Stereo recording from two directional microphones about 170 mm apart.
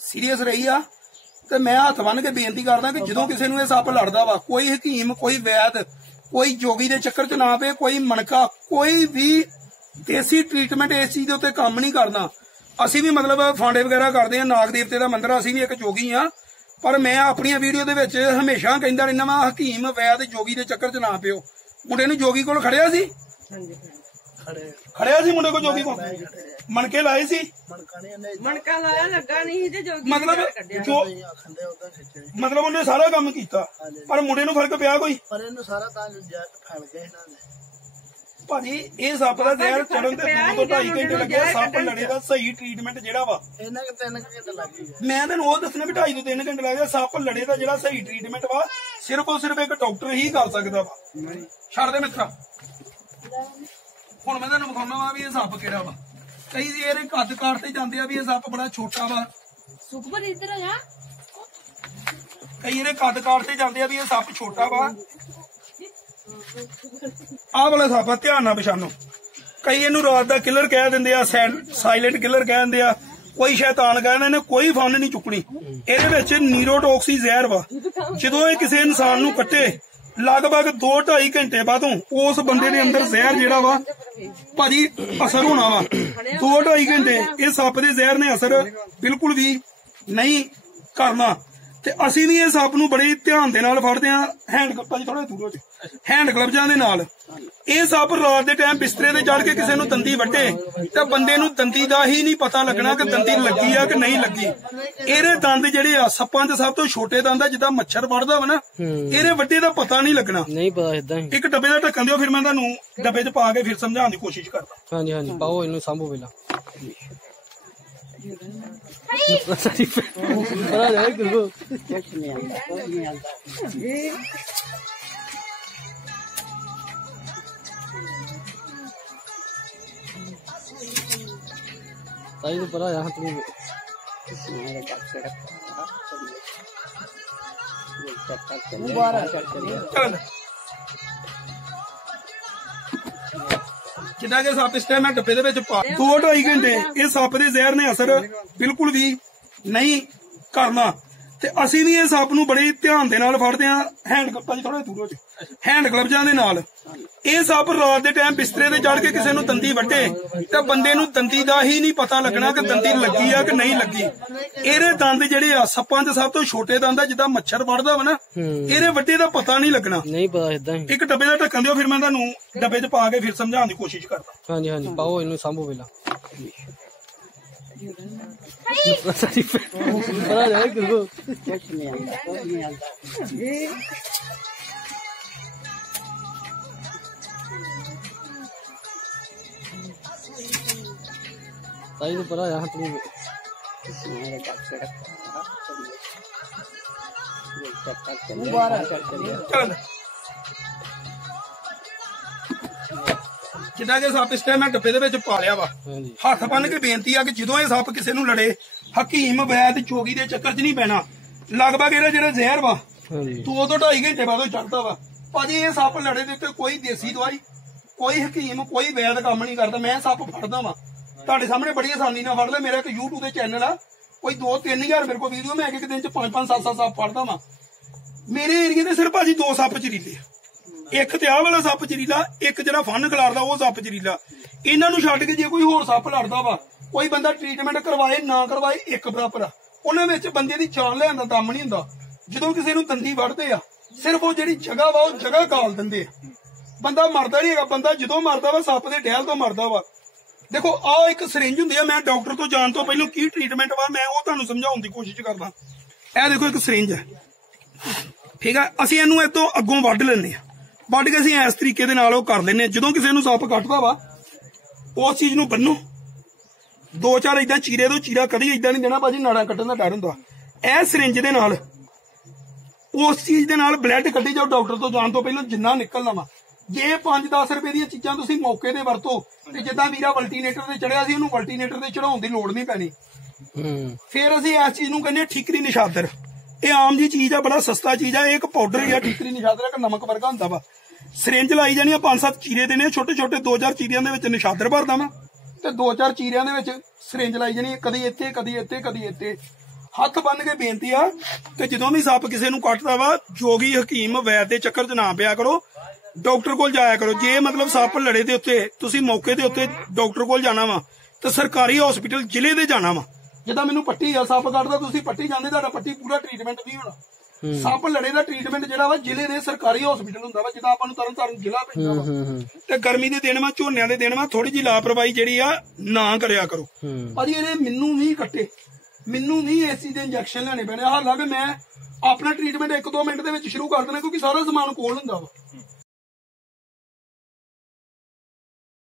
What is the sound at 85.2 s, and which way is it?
Speech, 30° left (ahead or behind).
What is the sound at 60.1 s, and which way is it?
A woman's voice, 35° left (ahead or behind).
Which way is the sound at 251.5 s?
25° left (ahead or behind).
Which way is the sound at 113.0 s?
Centre (ahead or behind).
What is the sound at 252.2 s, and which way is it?
Speech, 10° left (ahead or behind).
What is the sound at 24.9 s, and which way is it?
A man's voice, 5° right (ahead or behind).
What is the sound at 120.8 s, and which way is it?
Speech, 30° right (ahead or behind).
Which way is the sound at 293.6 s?
5° left (ahead or behind).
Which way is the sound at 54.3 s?
Centre (ahead or behind).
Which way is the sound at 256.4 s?
15° right (ahead or behind).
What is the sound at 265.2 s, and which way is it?
Speech, 15° left (ahead or behind).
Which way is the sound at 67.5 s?
10° left (ahead or behind).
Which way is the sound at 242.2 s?
15° left (ahead or behind).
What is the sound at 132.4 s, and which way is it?
A man's voice, 5° left (ahead or behind).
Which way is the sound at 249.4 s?
15° left (ahead or behind).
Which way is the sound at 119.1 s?
15° left (ahead or behind).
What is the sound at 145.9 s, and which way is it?
A man's voice, 15° left (ahead or behind).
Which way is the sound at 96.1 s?
10° left (ahead or behind).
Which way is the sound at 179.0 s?
15° left (ahead or behind).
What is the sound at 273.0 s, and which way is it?
A man's voice, centre (ahead or behind).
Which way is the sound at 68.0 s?
10° left (ahead or behind).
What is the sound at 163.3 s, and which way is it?
A man's voice, 5° left (ahead or behind).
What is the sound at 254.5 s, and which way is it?
Speech, centre (ahead or behind).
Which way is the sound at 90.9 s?
10° left (ahead or behind).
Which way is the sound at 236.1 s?
5° left (ahead or behind).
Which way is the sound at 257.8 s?
Centre (ahead or behind).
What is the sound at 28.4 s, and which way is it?
A man's voice, 55° left (ahead or behind).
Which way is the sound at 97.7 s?
Centre (ahead or behind).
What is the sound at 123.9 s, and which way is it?
Speech, 55° left (ahead or behind).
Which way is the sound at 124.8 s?
55° right (ahead or behind).